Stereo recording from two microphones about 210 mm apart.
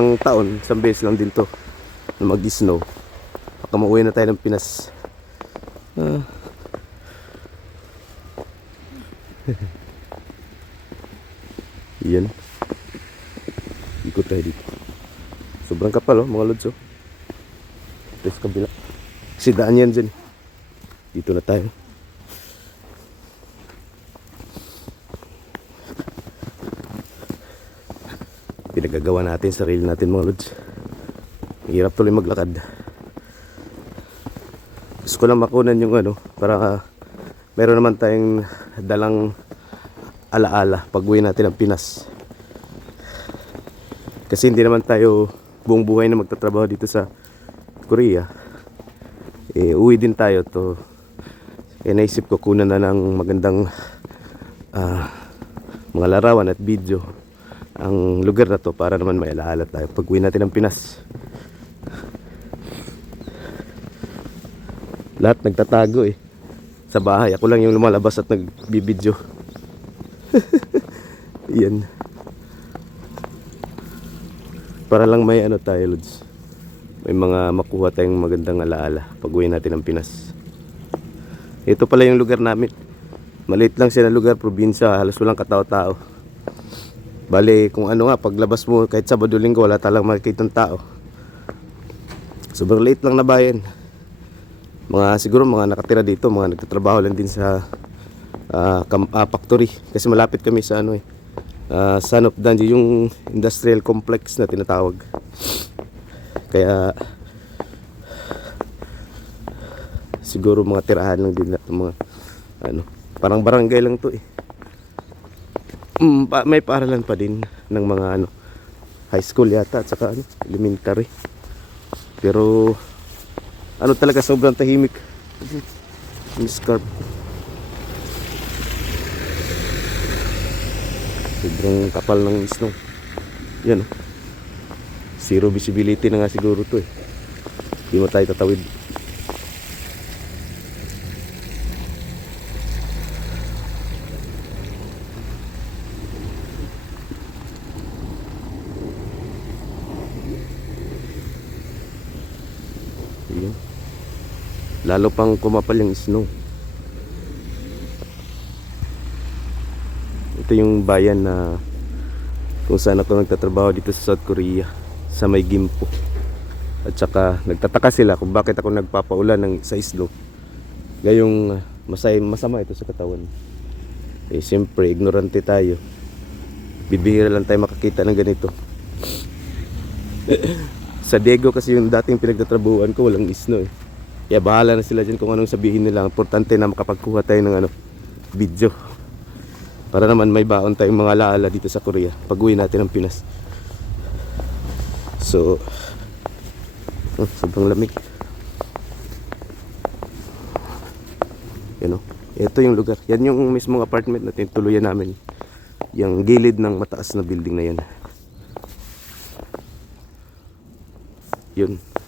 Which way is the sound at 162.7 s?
15° left (ahead or behind).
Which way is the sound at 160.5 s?
10° left (ahead or behind).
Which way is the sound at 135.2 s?
5° left (ahead or behind).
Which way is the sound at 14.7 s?
15° left (ahead or behind).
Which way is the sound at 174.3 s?
25° left (ahead or behind).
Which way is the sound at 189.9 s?
20° left (ahead or behind).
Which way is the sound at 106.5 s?
25° left (ahead or behind).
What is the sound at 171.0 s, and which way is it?
Speech, 25° left (ahead or behind).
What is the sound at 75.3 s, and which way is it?
Speech, 30° left (ahead or behind).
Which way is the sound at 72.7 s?
Centre (ahead or behind).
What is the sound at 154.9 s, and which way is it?
Speech, centre (ahead or behind).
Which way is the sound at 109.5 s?
10° left (ahead or behind).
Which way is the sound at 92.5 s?
20° left (ahead or behind).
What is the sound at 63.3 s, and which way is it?
Horse, 5° right (ahead or behind).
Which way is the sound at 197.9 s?
Centre (ahead or behind).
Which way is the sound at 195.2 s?
25° left (ahead or behind).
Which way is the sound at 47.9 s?
10° left (ahead or behind).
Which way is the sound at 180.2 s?
25° left (ahead or behind).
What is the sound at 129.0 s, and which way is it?
Vehicle, 50° left (ahead or behind).